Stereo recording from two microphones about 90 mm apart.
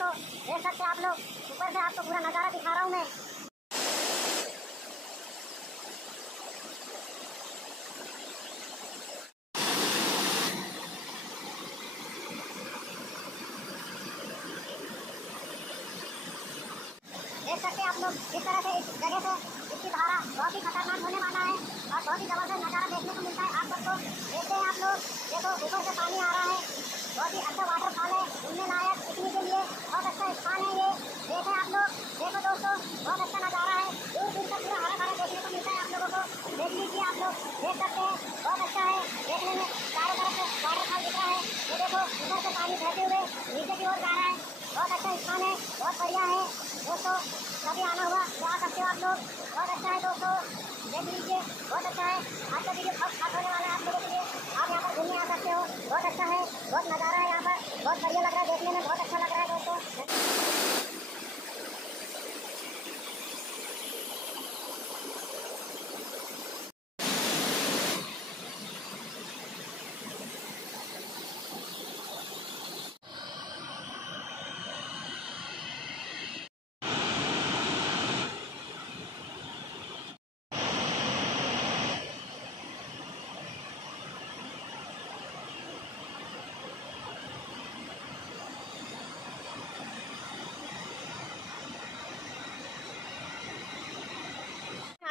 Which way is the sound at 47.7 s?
5° right (ahead or behind).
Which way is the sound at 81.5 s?
50° right (ahead or behind).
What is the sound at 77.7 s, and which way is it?
Vehicle, 45° right (ahead or behind).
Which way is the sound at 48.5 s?
5° right (ahead or behind).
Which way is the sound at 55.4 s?
30° right (ahead or behind).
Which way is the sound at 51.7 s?
10° right (ahead or behind).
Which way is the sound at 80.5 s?
45° right (ahead or behind).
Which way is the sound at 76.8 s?
45° right (ahead or behind).